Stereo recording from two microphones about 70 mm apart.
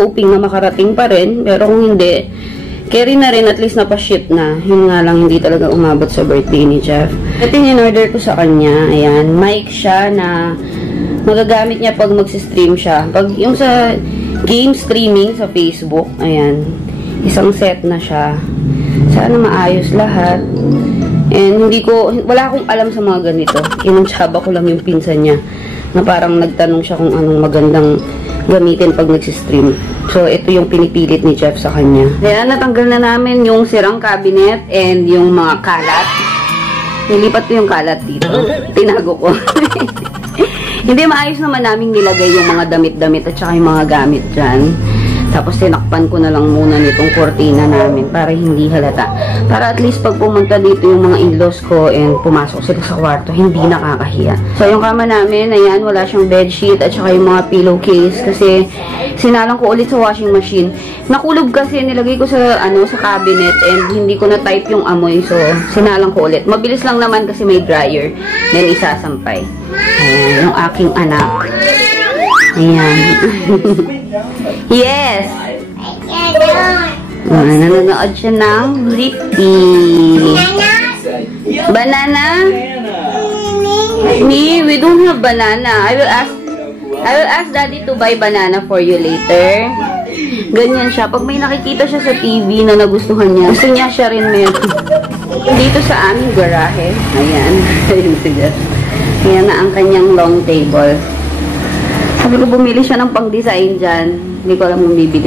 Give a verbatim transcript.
hoping na makarating pa rin. Pero kung hindi, carry na rin, at least napaship na. Yun nga lang, hindi talaga umabot sa birthday ni Jeff. Ito yung in-order ko sa kanya. Ayan, mic siya na magagamit niya pag mag-stream siya. Pag yung sa game streaming sa Facebook, ayan, isang set na siya. Sana maayos lahat. And hindi ko, wala akong alam sa mga ganito. Kinuntsaba ko lang yung pinsan niya na parang nagtanong siya kung anong magandang gamitin pag nagsistream. So, ito yung pinipilit ni Jeff sa kanya. Ayan, natanggal na namin yung sirang cabinet and yung mga kalat. Nilipat ko yung kalat dito. Tinago ko. Hindi, maayos naman namin nilagay yung mga damit-damit at saka yung mga gamit dyan. Tapos, tinakpan ko na lang muna nitong kortina namin para hindi halata. Para at least pag pumunta dito yung mga in-laws ko and pumasok sila sa kwarto, hindi nakakahiya. So, yung kama namin, ayan, wala siyang bedsheet at saka yung mga pillowcase kasi sinalang ko ulit sa washing machine. Nakulob kasi, nilagay ko sa, ano, sa cabinet and hindi ko na-type yung amoy. So, sinalang ko ulit. Mabilis lang naman kasi may dryer. Then, isasampay. Ayan, yung aking anak. Ayan. Yes! Uh, nanonood siya ng Blippi. Banana? Me, we don't have banana. I will ask I will ask Daddy to buy banana for you later. Ganyan siya. Pag may nakikita siya sa T V na nagustuhan niya, gusto niya siya rin meron. Dito sa aming garahe. Ayan. Ayan na ang kanyang long table. Sabi ko, bumili siya ng pang-design dyan. Hindi ko alam kung bibili.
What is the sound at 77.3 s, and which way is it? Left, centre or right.
Speech, centre.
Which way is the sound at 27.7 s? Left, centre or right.
Centre.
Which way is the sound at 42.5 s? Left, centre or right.
Left.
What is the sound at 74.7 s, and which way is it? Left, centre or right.
Speech, left.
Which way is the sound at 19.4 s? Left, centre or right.
Left.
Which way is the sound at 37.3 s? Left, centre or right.
Centre.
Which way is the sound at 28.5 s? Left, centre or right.
Left.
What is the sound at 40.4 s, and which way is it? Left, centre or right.
Speech, centre.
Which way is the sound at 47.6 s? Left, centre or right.
Centre.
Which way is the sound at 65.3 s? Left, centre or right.
Left.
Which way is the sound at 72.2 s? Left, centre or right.
Centre.